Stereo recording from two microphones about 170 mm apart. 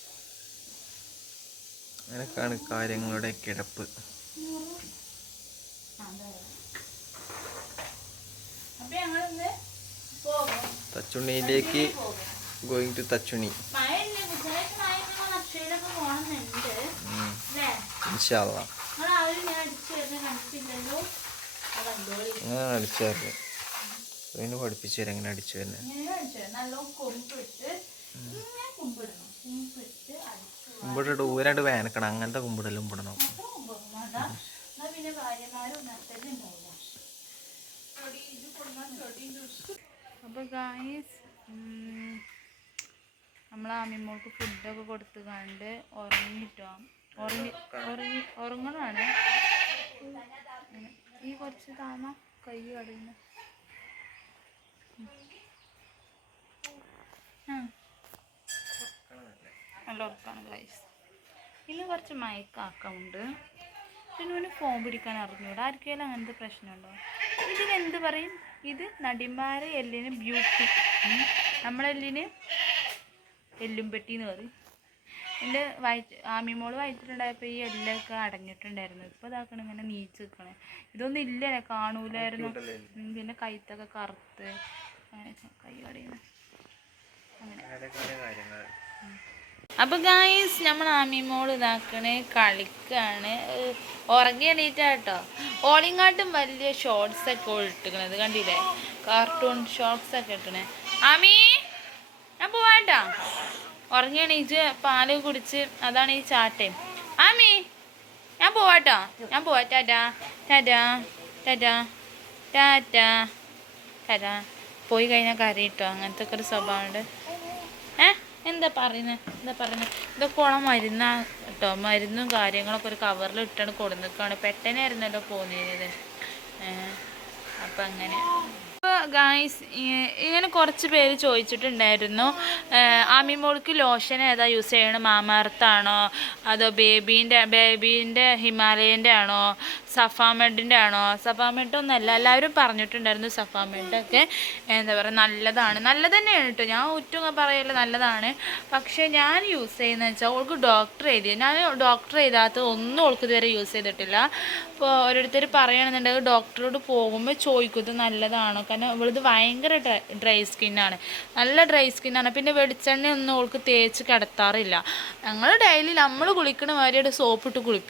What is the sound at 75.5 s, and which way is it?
A woman's voice, 5° left (ahead or behind).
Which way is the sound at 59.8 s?
Centre (ahead or behind).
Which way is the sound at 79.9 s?
15° left (ahead or behind).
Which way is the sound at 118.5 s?
30° left (ahead or behind).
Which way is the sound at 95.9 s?
Centre (ahead or behind).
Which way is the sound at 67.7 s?
10° left (ahead or behind).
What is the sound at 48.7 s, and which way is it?
Bleat, 10° right (ahead or behind).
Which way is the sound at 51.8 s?
15° right (ahead or behind).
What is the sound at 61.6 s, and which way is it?
Speech, 10° left (ahead or behind).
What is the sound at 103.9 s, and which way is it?
A woman's voice, 5° left (ahead or behind).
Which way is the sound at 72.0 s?
5° left (ahead or behind).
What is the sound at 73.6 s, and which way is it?
A woman's voice, 5° left (ahead or behind).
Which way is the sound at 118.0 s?
15° left (ahead or behind).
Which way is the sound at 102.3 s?
Centre (ahead or behind).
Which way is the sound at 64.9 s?
10° left (ahead or behind).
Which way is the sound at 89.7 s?
Centre (ahead or behind).